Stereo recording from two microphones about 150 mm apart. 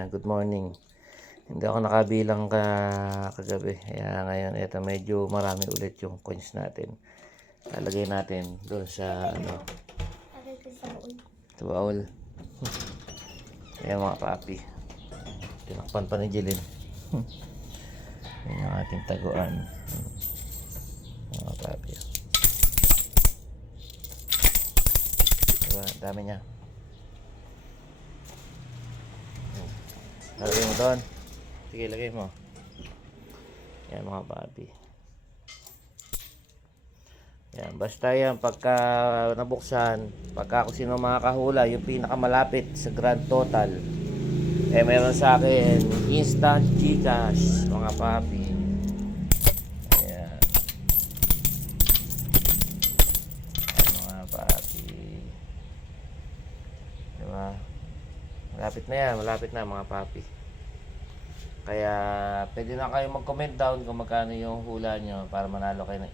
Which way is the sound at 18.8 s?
40° right (ahead or behind).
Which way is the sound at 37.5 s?
Centre (ahead or behind).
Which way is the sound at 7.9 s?
15° right (ahead or behind).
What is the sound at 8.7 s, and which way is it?
Speech, 35° right (ahead or behind).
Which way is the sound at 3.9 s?
30° right (ahead or behind).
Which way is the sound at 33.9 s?
5° right (ahead or behind).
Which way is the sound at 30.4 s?
15° right (ahead or behind).